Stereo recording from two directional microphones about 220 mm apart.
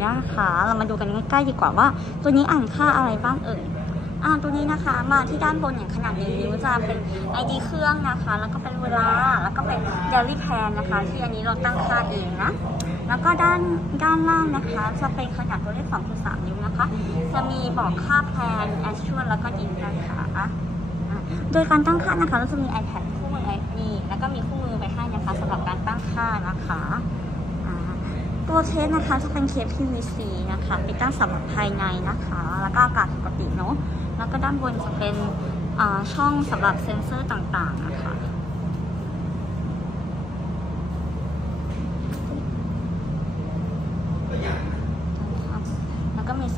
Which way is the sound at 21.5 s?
5° right (ahead or behind).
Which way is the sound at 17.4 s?
Centre (ahead or behind).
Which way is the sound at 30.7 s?
25° right (ahead or behind).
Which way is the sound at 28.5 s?
15° right (ahead or behind).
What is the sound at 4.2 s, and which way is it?
A woman's voice, centre (ahead or behind).